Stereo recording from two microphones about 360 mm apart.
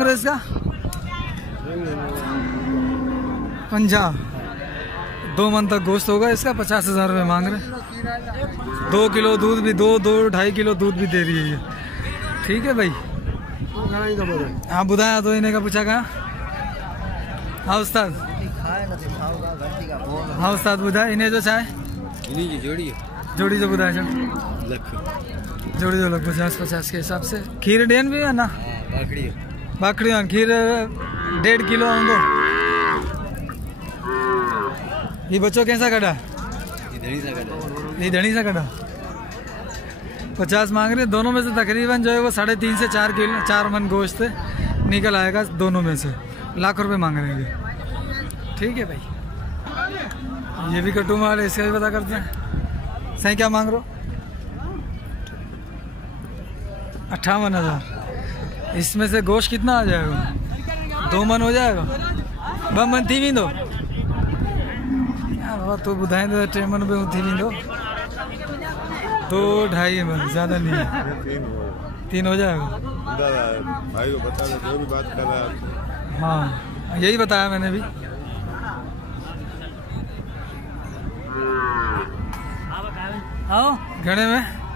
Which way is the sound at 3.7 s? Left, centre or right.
Centre.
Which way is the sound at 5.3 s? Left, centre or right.
Centre.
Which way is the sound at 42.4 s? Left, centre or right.
Centre.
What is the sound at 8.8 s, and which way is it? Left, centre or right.
Speech, centre.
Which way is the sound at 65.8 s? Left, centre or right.
Centre.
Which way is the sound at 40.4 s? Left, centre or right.
Centre.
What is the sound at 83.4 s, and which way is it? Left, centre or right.
Speech, right.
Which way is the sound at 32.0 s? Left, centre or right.
Centre.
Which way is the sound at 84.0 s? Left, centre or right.
Centre.